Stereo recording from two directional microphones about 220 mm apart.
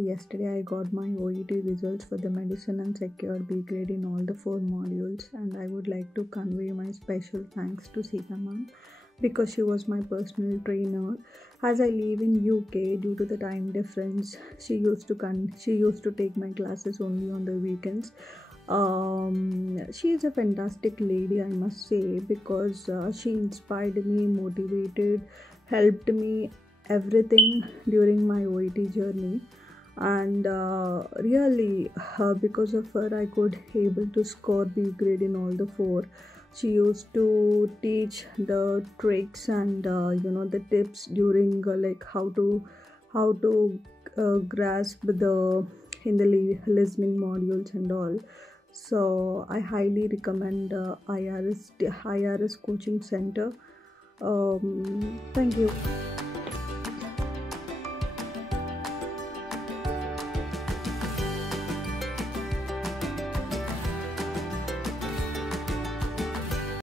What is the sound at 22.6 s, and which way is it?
Speech, centre (ahead or behind).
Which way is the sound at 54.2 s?
15° right (ahead or behind).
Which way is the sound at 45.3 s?
15° right (ahead or behind).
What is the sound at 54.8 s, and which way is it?
Speech, centre (ahead or behind).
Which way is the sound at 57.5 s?
Centre (ahead or behind).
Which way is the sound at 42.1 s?
15° right (ahead or behind).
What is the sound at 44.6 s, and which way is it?
Speech, centre (ahead or behind).